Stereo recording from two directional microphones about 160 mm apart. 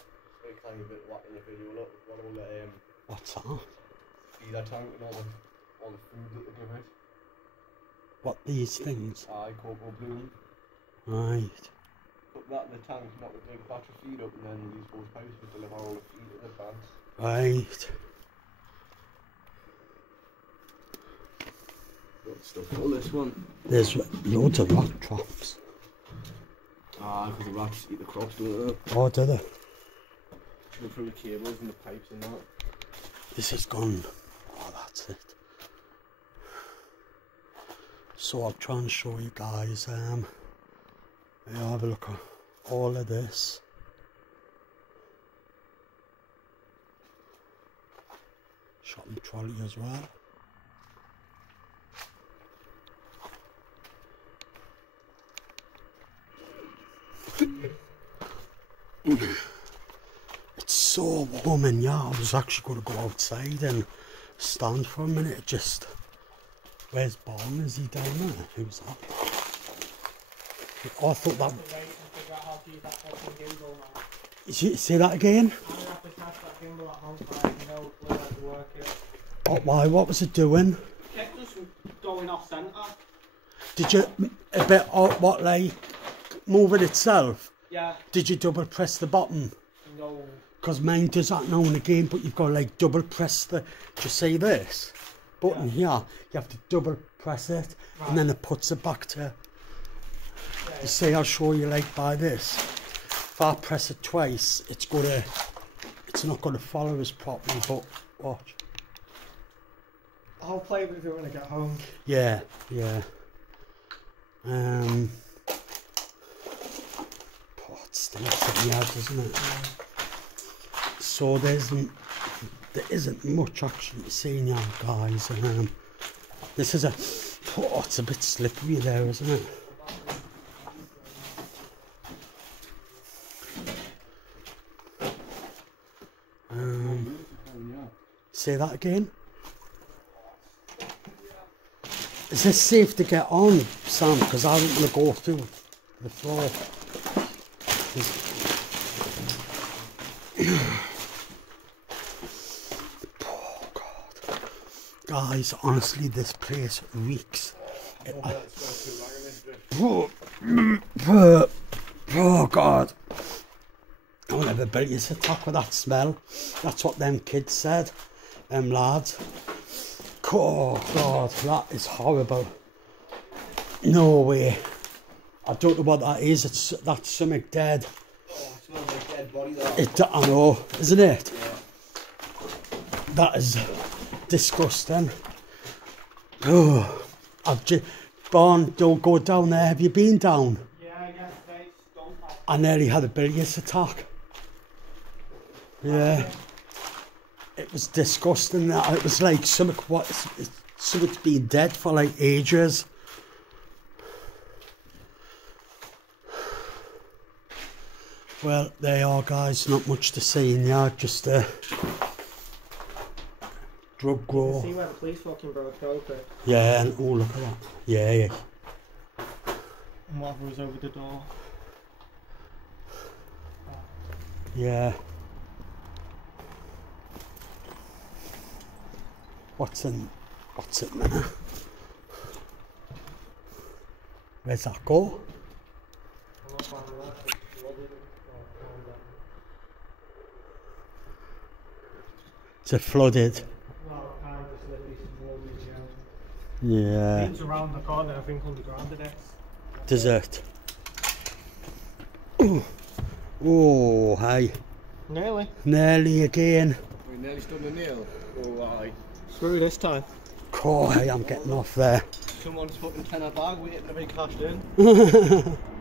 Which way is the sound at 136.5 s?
10° left (ahead or behind).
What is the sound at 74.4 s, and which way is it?
Speech, 45° right (ahead or behind).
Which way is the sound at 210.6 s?
20° right (ahead or behind).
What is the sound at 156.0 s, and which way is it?
Speech, 25° right (ahead or behind).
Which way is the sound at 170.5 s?
40° right (ahead or behind).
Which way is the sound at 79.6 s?
55° right (ahead or behind).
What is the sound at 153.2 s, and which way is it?
Dog, 25° right (ahead or behind).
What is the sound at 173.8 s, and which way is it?
Speech, 25° right (ahead or behind).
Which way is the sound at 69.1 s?
45° right (ahead or behind).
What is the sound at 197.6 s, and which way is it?
Speech, 25° right (ahead or behind).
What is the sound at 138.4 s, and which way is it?
Speech, 20° right (ahead or behind).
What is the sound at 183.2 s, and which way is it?
Speech, 60° right (ahead or behind).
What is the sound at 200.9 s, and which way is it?
Speech, 35° right (ahead or behind).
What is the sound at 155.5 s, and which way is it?
Speech, 5° right (ahead or behind).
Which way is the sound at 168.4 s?
40° right (ahead or behind).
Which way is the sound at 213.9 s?
5° right (ahead or behind).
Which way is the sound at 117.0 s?
30° right (ahead or behind).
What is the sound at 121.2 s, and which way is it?
Speech, 60° right (ahead or behind).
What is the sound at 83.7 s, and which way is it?
Speech, 25° right (ahead or behind).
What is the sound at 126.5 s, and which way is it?
Speech, 35° right (ahead or behind).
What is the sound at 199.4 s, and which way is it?
Speech, 30° right (ahead or behind).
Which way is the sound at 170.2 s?
25° right (ahead or behind).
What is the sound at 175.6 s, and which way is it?
Speech, 60° right (ahead or behind).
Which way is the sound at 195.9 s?
45° right (ahead or behind).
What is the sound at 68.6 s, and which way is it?
Speech, 40° right (ahead or behind).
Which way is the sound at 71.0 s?
55° right (ahead or behind).